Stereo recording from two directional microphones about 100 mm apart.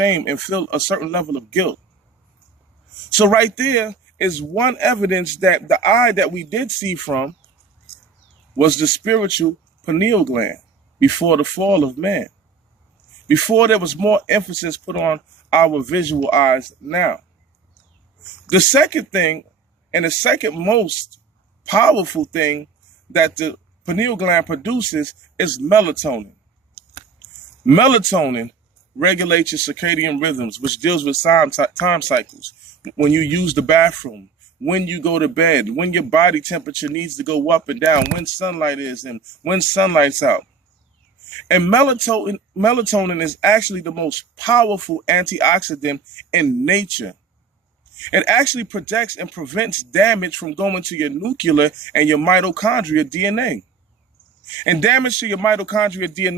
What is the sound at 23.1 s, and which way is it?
Speech, 35° left (ahead or behind).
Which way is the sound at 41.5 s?
35° left (ahead or behind).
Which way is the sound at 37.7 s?
40° left (ahead or behind).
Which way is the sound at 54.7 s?
40° left (ahead or behind).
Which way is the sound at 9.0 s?
30° left (ahead or behind).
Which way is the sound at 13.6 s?
35° left (ahead or behind).